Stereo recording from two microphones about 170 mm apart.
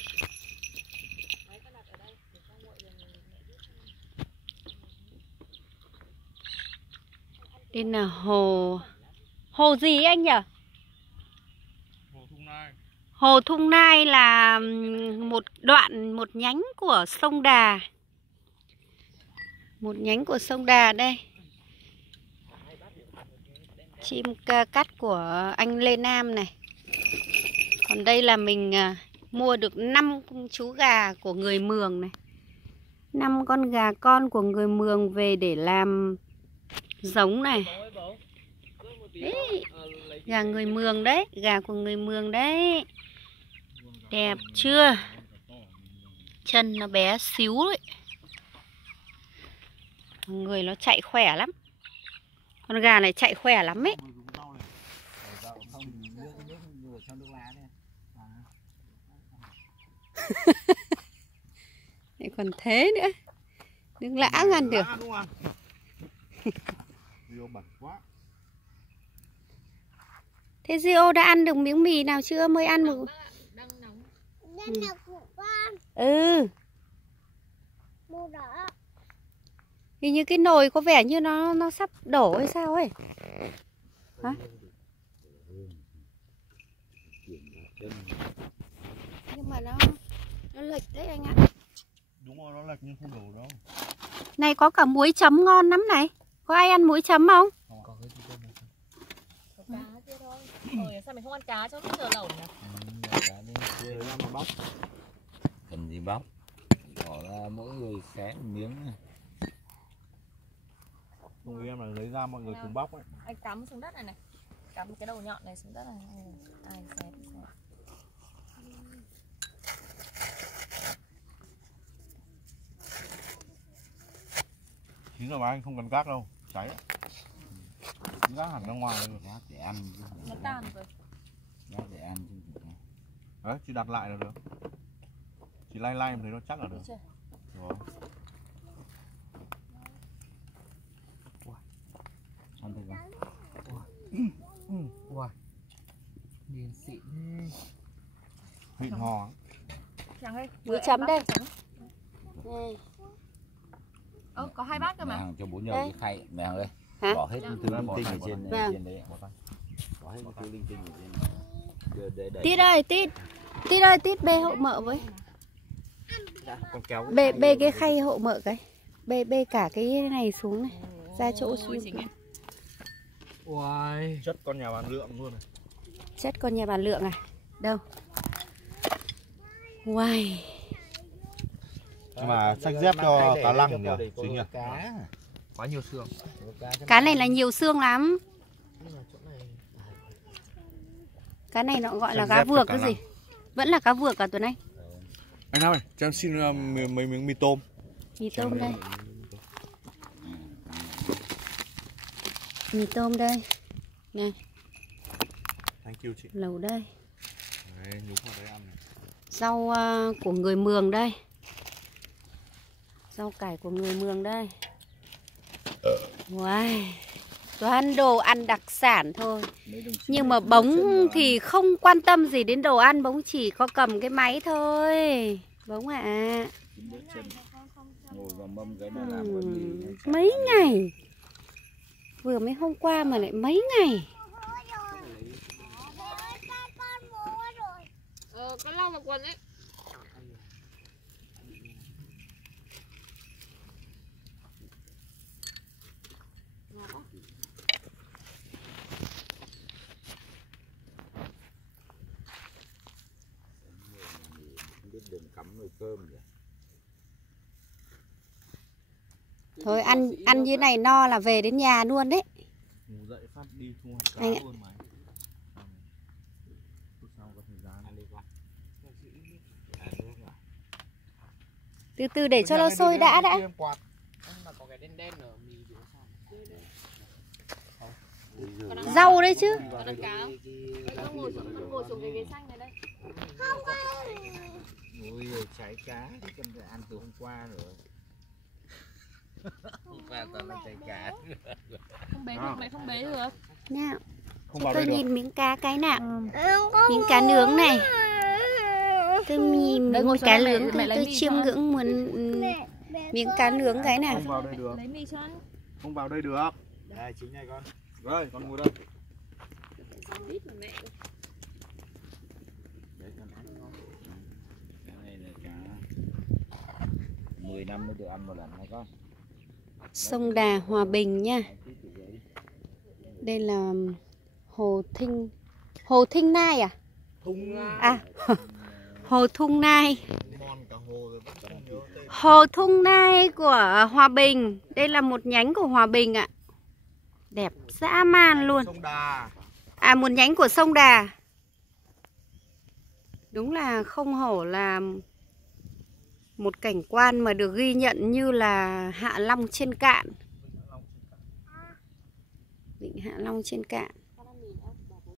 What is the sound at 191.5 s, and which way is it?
Speech, 15° left (ahead or behind).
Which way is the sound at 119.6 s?
70° right (ahead or behind).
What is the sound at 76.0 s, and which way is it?
Speech, 10° left (ahead or behind).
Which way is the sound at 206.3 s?
10° right (ahead or behind).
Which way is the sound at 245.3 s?
35° right (ahead or behind).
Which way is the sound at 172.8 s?
5° left (ahead or behind).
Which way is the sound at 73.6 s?
55° right (ahead or behind).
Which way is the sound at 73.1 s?
65° right (ahead or behind).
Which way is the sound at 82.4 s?
10° left (ahead or behind).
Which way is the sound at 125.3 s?
30° right (ahead or behind).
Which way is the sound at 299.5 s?
5° right (ahead or behind).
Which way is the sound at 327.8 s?
15° right (ahead or behind).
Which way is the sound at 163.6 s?
20° right (ahead or behind).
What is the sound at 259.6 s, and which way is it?
A woman's voice, 20° right (ahead or behind).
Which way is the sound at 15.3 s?
20° left (ahead or behind).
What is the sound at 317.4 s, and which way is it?
Speech, 50° right (ahead or behind).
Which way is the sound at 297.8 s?
55° right (ahead or behind).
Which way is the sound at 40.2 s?
20° left (ahead or behind).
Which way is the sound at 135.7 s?
30° right (ahead or behind).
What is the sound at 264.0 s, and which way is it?
Speech, 15° right (ahead or behind).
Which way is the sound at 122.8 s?
80° right.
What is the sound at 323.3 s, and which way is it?
A woman's voice, 15° right (ahead or behind).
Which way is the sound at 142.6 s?
45° left (ahead or behind).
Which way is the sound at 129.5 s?
50° left (ahead or behind).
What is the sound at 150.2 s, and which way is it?
Speech, 10° right (ahead or behind).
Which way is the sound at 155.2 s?
30° left (ahead or behind).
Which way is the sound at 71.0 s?
Centre (ahead or behind).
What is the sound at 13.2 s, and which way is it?
Speech, 10° left (ahead or behind).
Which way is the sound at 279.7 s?
55° right (ahead or behind).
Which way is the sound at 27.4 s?
55° left (ahead or behind).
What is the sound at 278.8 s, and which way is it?
A woman's voice, 5° right (ahead or behind).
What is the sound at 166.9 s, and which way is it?
Speech, 5° left (ahead or behind).